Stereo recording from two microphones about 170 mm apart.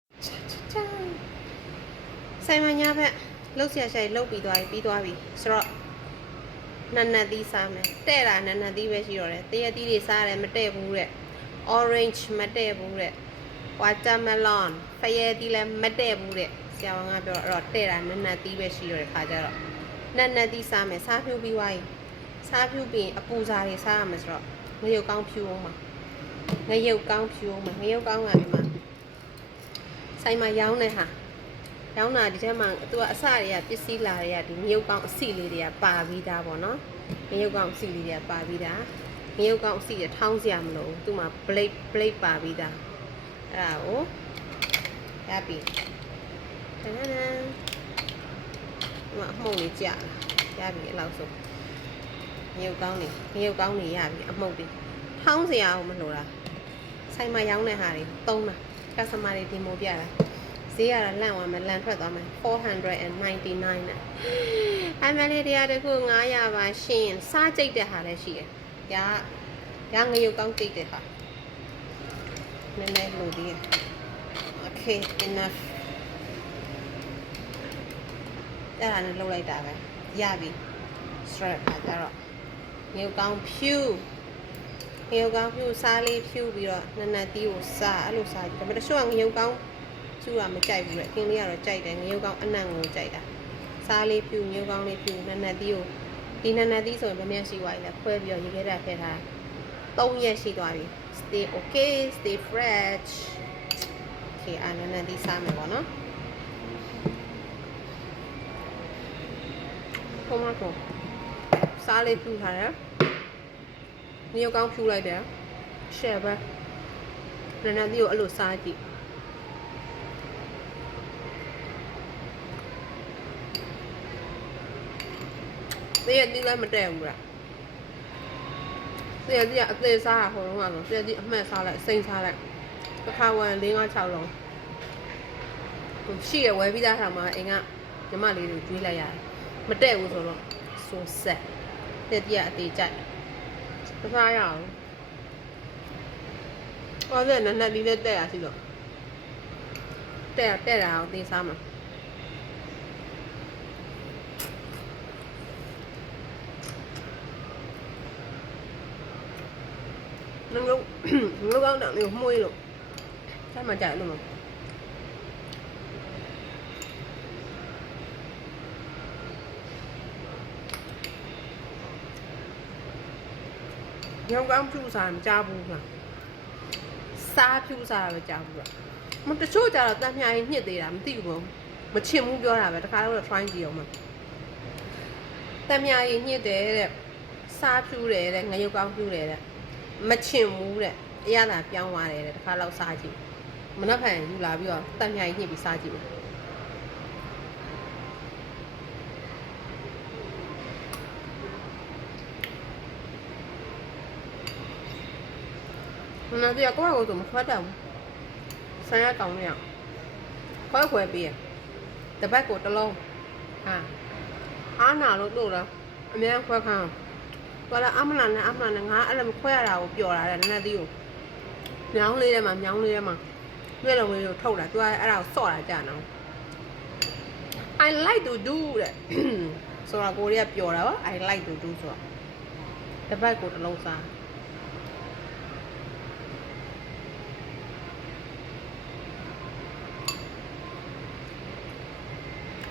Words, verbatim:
ဆိုင်မှာညဘက်လှုပ်ရှားရှာလှုပ်ပြီးသွားပြီပြီးသွားပြီဆိုတော့နနသီးစားမယ်တဲ့တာနနသီးပဲရှိတော့တယ်တရက်သီးတွေစားတယ်မတဲ့ဘူးတဲ့ orange မတဲ့ဘူးတဲ့ watermelon ဖရဲသီးလည်းမတဲ့ဘူးတဲ့ဆရာဝန်ကပြောတော့တဲ့တာနနသီးပဲရှိတော့တဲ့ခါကျတော့နနသီးစားမယ်စားဖြူပြီးသွားပြီစားဖြူပြီးအပူစားတွေစားရမယ်ဆိုတော့ငရုတ်ကောင်းဖြူအောင်ပါငရုတ်ကောင်းဖြူအောင်ပါငရုတ်ကောင်းကဒီမှာဆိုင်မှာရောင်းနေဟာရောင်းတာဒီထဲမှာသူကအစတွေကပစ္စည်းလာတွေကဒီငရုတ်ကောင်းအစီလေးတွေကပါပြီးသားပေါ့နော်ငရုတ်ကောင်းအစီလေးတွေကပါပြီးသားငရုတ်ကောင်းအစီတွေထောင်းစရာမလိုသူ့မှာ blade blade ပါပြီးသားအဲ့ဒါကိုရပြီတန်းတန်းဒီမှာအမှုန့်လေးကြာရပြီအဲ့လောက်ဆိုငရုတ်ကောင်းနေငရုတ်ကောင်းနေရပြီအမှုန့်တွေထောင်းစရာကိုမလိုတာဆိုင်မှာရောင်းတဲ့ဟာတွေသုံးတာ customer တွေဒီမို့ပြတာဈေးရတာလန့်သွားမယ်လန့်ထွက်သွားမယ်four ninety-nine နဲ့အမလေးတရားတခုnine hundredပါရှင်စားကြိတ်တဲ့ဟာလည်းရှိတယ်။ဒါကငရုတ်ကောင်းကြိတ်တဲ့ဟာနည်းနည်းလိုသေးတယ်။ Okay enough အဲ့ဒါနဲ့လုပ်လိုက်တာပဲရပြီ straight ခါကြတော့ငရုတ်ကောင်းဖြူငရုတ်ကောင်းဖြူစားလေးဖြူပြီးတော့နနသီးကိုစားအဲ့လိုစားဒါပေမဲ့တချို့ကငရုတ်ကောင်းကျူကမကြိုက်ဘူးလေအကင်းလေးကတော့ကြိုက်တယ်ငရုတ်ကောင်းအနံ့ကိုကြိုက်တာစားလေးဖြူငရုတ်ကောင်းလေးဖြူနနသီးကိုဒီနနသီးဆိုရင်ဗမာရှိသွားပြီလေခွဲပြီးတော့ရေခဲတာထည့်ထားthreeရက်ရှိသွားပြီ stay okay stay fresh okay အနနသီးစားမယ်ပေါ့နော်ဟိုမှာတော့စားလေးဖြူထားတယ်ငရုတ်ကောင်းဖြူလိုက်တယ် share ပဲနနသီးကိုအဲ့လိုစားကြည့်တရက်သီးလည်းမတည့်ဘူးလားတရက်သီးကအသေးစားတာဟိုတုန်းကတော့တရက်သီးအမှတ်စားလိုက်စိမ့်စားလိုက်တစ်ခါဝင်၄၅၆လုံးရှိရဝယ်ပြီးသားထားမှာအိမ်ကညီမလေးတွေကျွေးလိုက်ရတယ်မတည့်ဘူးဆိုတော့ဆိုဆက်တရက်သီးကအသေးကြိုက်မစားရအောင်ဟောတဲ့နနသီးလည်းတည့်ရရှိတော့တည့်တည့်တာအောင်သေးစားမှာငရုတ်ငရုတ်ကောင်းတောင်လေးကိုမှုေးလို့ဆက်မှကြိုက်လို့မငရုတ်ကောင်းဖြူစားမကြဘူးလားစားဖြူစားပဲကြဘူးလားမတချို့ကြတော့တန်မြာရင်ညှစ်သေးတာမသိဘူးမချင်ဘူးပြောတာပဲတခါတော့ try ကြည့်အောင်မတန်မြာရင်ညှစ်တယ်တဲ့စားဖြူတယ်တဲ့ငရုတ်ကောင်းဖြူတယ်တဲ့မချင်ဘူးတဲ့အရသာပြောင်းသွားတယ်တဲ့တစ်ခါလောက်စားကြည့်မနှက်ဖန်ယူလာပြီးတော့တန်မြာကြီးညှစ်ပြီးစားကြည့်မနက်တည်းကောကိုတော့မခွတ်တော့ဘူးဆိုင်ရကောင်းနေရခွဲခွဲပေးရတပတ်ကိုတစ်လုံးဟာအားနာလို့တို့လားအများခွဲခန်းသွားလာအမလာနဲ့အမလာနဲ့ငါအဲ့လိုခွဲရတာကိုပျော်လာတယ်နည်းနည်းသေးကိုမြောင်းလေးထဲမှာမြောင်းလေးထဲမှာမျက်လုံးလေးကိုထုတ်တာသူကအဲ့ဒါကိုစော့တာကြာနော် I like to do တဲ့ဆိုတော့ကိုရီးယားပျော်တာပါ I like to do ဆိုတော့တပတ်ကိုတစ်လုံးစား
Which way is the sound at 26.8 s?
40° left (ahead or behind).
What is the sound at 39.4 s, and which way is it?
A woman's voice, 20° left (ahead or behind).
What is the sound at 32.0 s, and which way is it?
A woman's voice, 45° left (ahead or behind).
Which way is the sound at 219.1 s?
20° left (ahead or behind).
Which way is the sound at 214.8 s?
40° left (ahead or behind).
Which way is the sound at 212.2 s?
30° left (ahead or behind).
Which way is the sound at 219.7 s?
35° left (ahead or behind).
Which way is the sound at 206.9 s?
20° left (ahead or behind).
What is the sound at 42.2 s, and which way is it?
A woman's voice, 40° left (ahead or behind).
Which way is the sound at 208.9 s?
20° left (ahead or behind).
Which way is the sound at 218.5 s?
25° left (ahead or behind).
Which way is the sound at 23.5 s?
40° left (ahead or behind).